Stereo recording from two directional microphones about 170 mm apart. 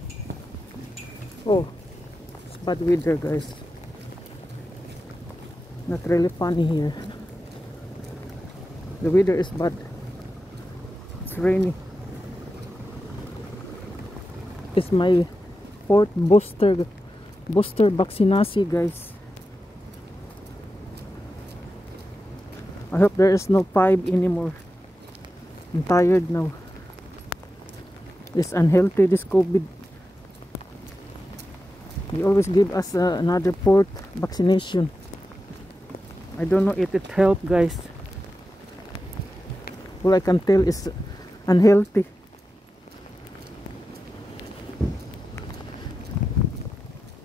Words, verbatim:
Oh, it's bad weather, guys. Not really funny here. The weather is bad. It's rainy. It's my fourth booster booster vaccination, guys. I hope there is no five anymore. I'm tired now. It's unhealthy, this COVID. They always give us uh, another fourth vaccination. I don't know if it helped, guys. All I can tell is unhealthy.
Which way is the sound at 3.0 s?
15° left (ahead or behind).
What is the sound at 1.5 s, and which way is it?
Speech, 30° left (ahead or behind).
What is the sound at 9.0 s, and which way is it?
Speech, 15° left (ahead or behind).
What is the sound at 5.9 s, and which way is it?
Speech, 15° left (ahead or behind).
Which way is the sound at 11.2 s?
10° left (ahead or behind).